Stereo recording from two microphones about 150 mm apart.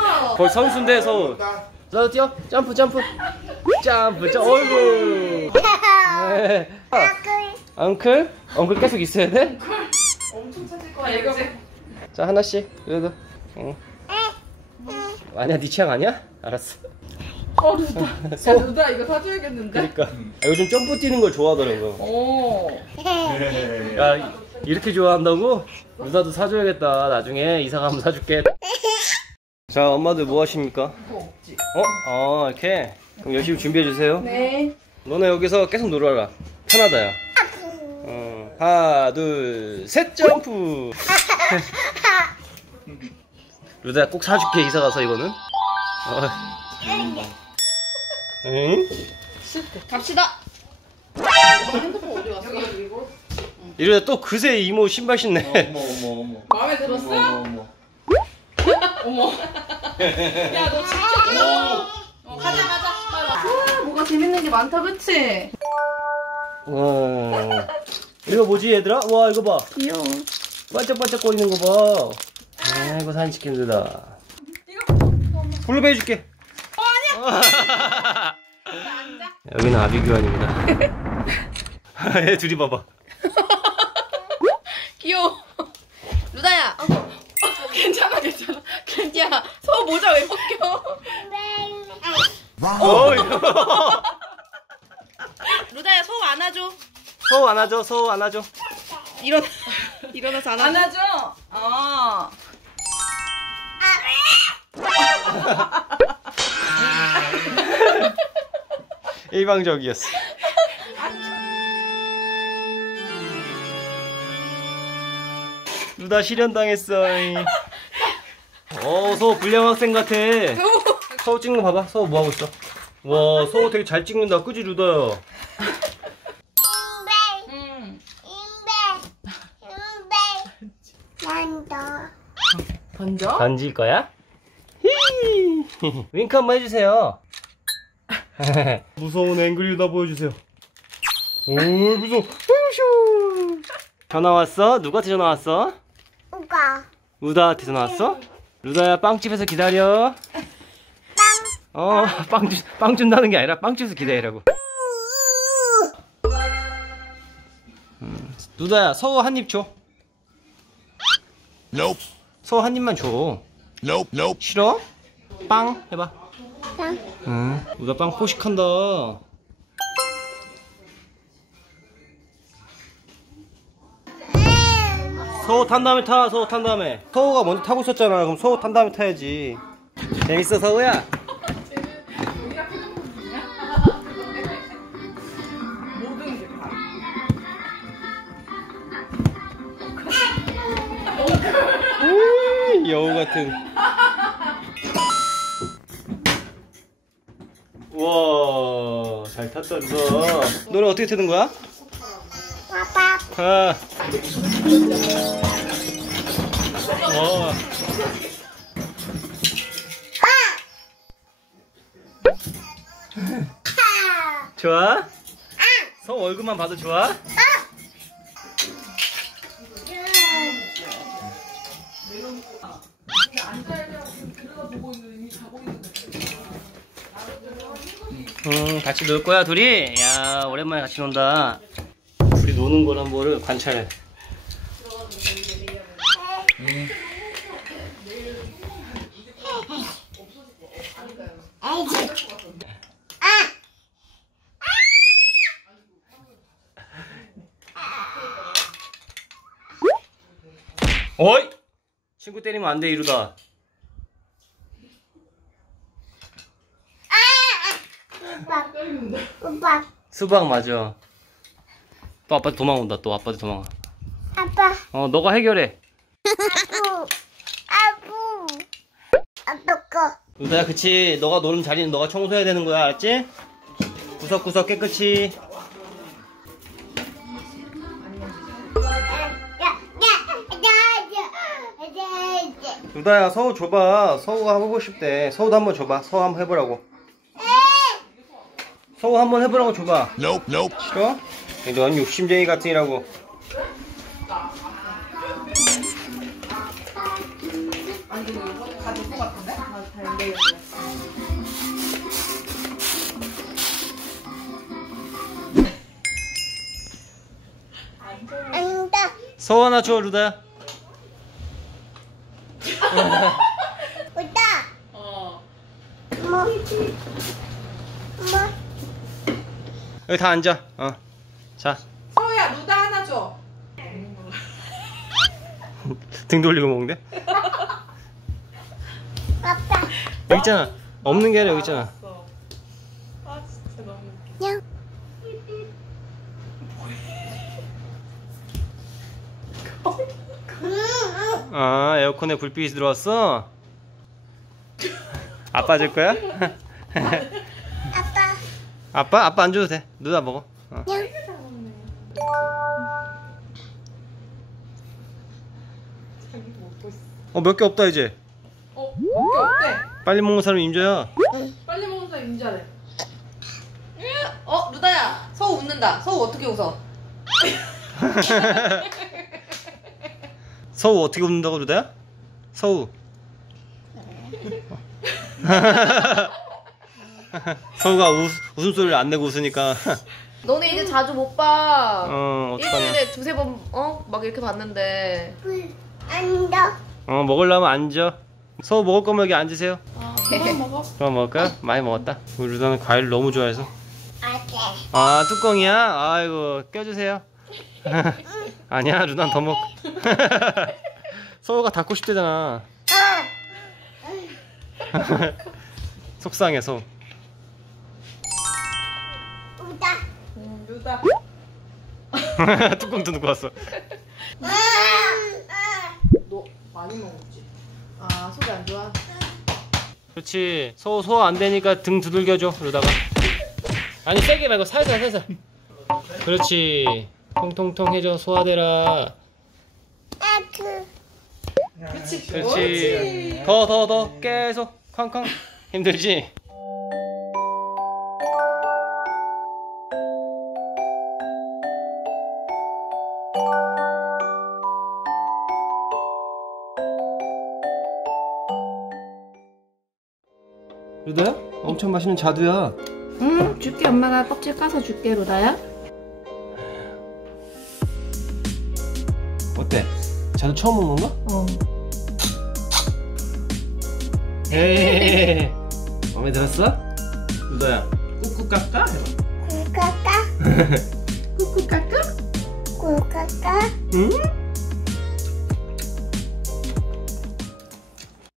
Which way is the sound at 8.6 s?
15° left (ahead or behind).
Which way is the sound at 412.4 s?
Centre (ahead or behind).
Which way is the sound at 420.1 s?
Centre (ahead or behind).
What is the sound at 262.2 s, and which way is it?
Speech, 5° right (ahead or behind).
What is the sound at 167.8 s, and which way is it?
Speech, 45° right (ahead or behind).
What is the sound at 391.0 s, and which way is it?
Speech, centre (ahead or behind).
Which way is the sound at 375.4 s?
10° right (ahead or behind).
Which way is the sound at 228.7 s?
10° right (ahead or behind).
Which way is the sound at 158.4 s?
35° right (ahead or behind).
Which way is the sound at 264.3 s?
20° right (ahead or behind).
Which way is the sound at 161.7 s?
Centre (ahead or behind).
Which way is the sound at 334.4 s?
Centre (ahead or behind).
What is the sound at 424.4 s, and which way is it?
Speech, 45° right (ahead or behind).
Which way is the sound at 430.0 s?
25° right (ahead or behind).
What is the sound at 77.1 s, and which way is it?
Speech, 5° left (ahead or behind).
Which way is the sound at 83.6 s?
50° right (ahead or behind).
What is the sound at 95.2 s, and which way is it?
Dog, 25° right (ahead or behind).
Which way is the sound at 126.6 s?
Centre (ahead or behind).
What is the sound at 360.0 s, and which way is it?
Speech, 15° right (ahead or behind).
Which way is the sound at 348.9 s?
5° right (ahead or behind).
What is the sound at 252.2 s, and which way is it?
Speech, 15° right (ahead or behind).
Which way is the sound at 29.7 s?
15° left (ahead or behind).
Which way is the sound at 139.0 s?
30° left (ahead or behind).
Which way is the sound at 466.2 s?
55° right (ahead or behind).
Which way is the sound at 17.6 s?
Centre (ahead or behind).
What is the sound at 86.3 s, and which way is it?
Speech, 30° right (ahead or behind).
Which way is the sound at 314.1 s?
20° right (ahead or behind).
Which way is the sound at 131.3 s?
15° right (ahead or behind).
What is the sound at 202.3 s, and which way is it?
Music, centre (ahead or behind).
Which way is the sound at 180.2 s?
20° right (ahead or behind).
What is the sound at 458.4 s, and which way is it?
Music, centre (ahead or behind).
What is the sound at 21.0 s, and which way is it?
A man's voice, 25° right (ahead or behind).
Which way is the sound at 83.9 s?
30° right (ahead or behind).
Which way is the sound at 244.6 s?
10° left (ahead or behind).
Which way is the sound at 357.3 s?
25° right (ahead or behind).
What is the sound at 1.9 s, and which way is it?
A man's voice, 25° right (ahead or behind).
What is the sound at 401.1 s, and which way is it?
Speech, 30° right (ahead or behind).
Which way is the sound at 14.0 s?
10° right (ahead or behind).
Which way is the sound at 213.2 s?
10° right (ahead or behind).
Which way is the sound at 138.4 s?
20° left (ahead or behind).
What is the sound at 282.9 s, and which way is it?
Speech, centre (ahead or behind).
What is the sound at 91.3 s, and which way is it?
Child singing, 5° left (ahead or behind).